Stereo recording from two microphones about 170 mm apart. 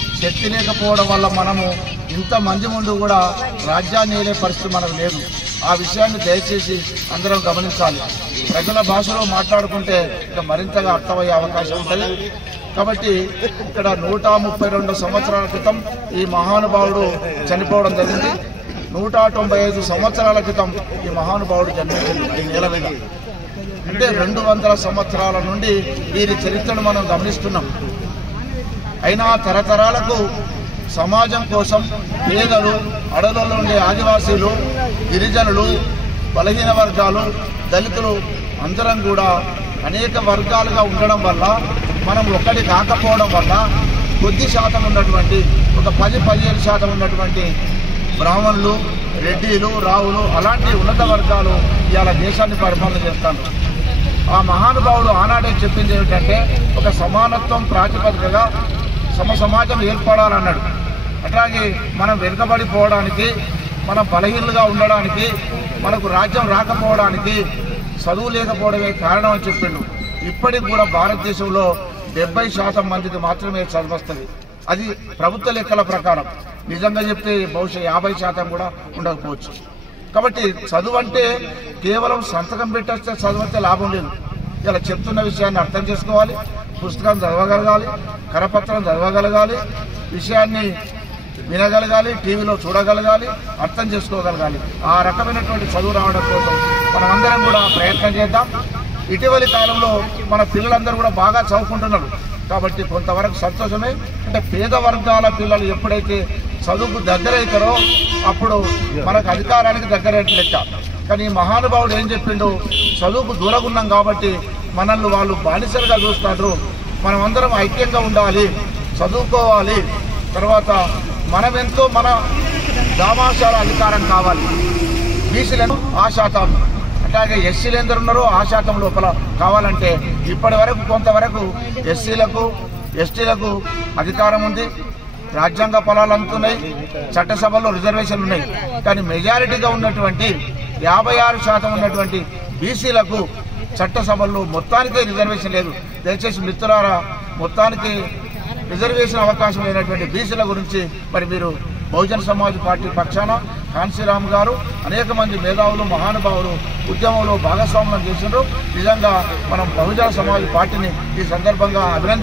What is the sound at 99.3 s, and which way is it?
Speech, 15° right (ahead or behind).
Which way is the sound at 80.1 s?
30° right (ahead or behind).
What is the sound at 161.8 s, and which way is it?
A man's voice, 20° right (ahead or behind).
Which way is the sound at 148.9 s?
25° right (ahead or behind).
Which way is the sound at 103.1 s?
5° right (ahead or behind).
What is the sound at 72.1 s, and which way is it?
A man's voice, 30° right (ahead or behind).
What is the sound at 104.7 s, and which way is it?
A man's voice, 5° right (ahead or behind).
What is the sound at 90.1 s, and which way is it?
A man's voice, 30° right (ahead or behind).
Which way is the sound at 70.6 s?
5° right (ahead or behind).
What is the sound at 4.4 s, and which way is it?
Speech, 10° right (ahead or behind).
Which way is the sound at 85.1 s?
30° right (ahead or behind).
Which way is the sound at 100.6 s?
25° right (ahead or behind).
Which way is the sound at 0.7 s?
40° right (ahead or behind).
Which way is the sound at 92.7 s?
25° right (ahead or behind).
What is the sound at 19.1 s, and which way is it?
A man's voice, 25° right (ahead or behind).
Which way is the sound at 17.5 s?
30° right (ahead or behind).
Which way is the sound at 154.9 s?
25° right (ahead or behind).